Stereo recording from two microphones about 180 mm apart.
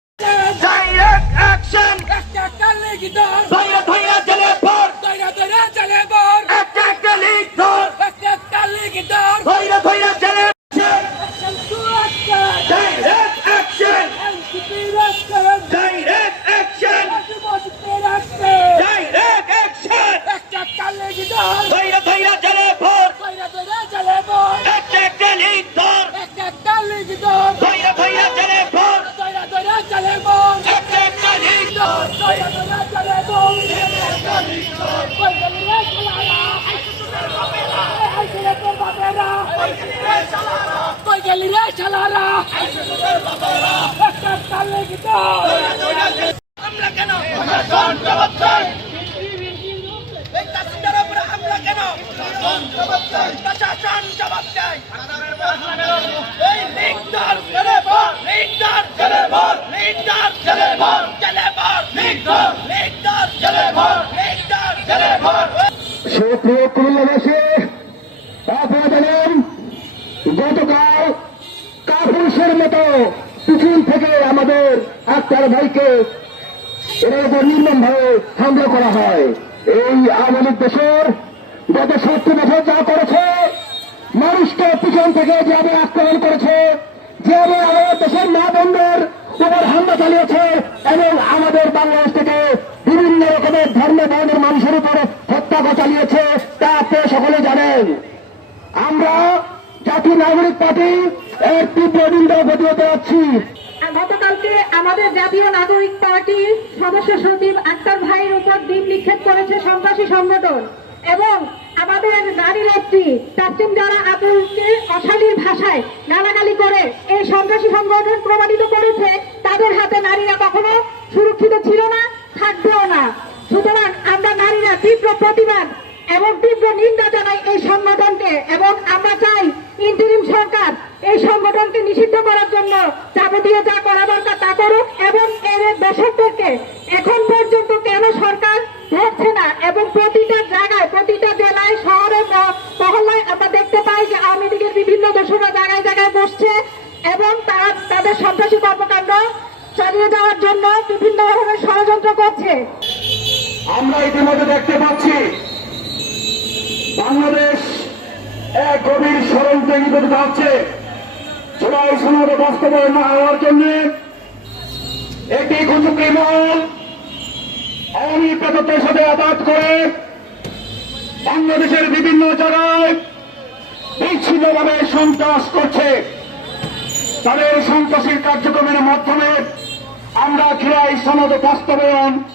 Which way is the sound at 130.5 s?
60° left (ahead or behind).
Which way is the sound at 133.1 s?
65° left (ahead or behind).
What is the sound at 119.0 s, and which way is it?
A man's voice, 55° left (ahead or behind).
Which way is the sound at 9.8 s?
15° left (ahead or behind).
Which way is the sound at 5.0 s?
65° left (ahead or behind).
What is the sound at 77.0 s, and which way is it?
Speech, 70° left (ahead or behind).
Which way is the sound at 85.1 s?
60° left (ahead or behind).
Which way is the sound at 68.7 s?
65° left (ahead or behind).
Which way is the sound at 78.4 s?
65° left (ahead or behind).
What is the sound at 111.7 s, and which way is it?
A woman's voice, 60° left (ahead or behind).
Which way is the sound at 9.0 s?
50° left (ahead or behind).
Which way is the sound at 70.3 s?
70° left (ahead or behind).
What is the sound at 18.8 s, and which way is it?
Battle cry, 45° right (ahead or behind).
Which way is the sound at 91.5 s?
65° left (ahead or behind).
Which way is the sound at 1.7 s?
25° left (ahead or behind).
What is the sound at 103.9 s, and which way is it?
A woman's voice, 60° left (ahead or behind).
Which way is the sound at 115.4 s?
65° left (ahead or behind).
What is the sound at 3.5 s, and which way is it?
Battle cry, 30° left (ahead or behind).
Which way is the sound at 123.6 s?
60° left (ahead or behind).